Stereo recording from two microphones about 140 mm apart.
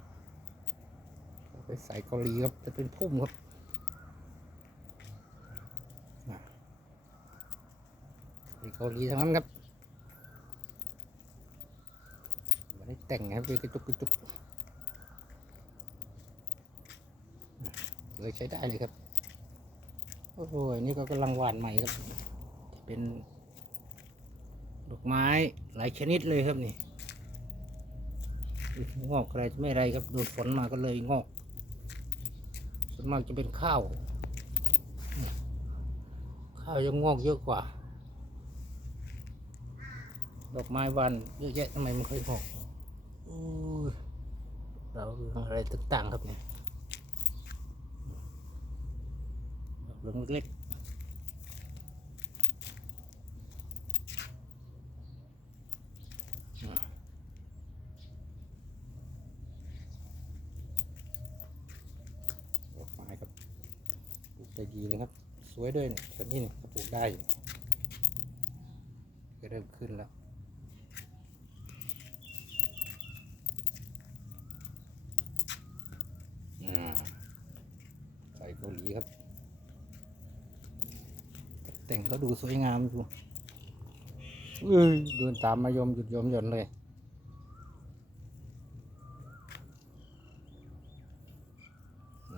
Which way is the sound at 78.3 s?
50° right (ahead or behind).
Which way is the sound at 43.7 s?
35° right (ahead or behind).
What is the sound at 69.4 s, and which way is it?
Speech, 70° right (ahead or behind).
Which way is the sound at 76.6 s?
50° right (ahead or behind).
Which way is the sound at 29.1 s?
50° right (ahead or behind).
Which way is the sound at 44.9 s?
30° right (ahead or behind).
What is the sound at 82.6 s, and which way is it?
Speech, 55° right (ahead or behind).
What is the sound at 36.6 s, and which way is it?
A man's voice, 35° right (ahead or behind).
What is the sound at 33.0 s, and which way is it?
A man's voice, 40° right (ahead or behind).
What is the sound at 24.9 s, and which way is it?
Speech, 60° right (ahead or behind).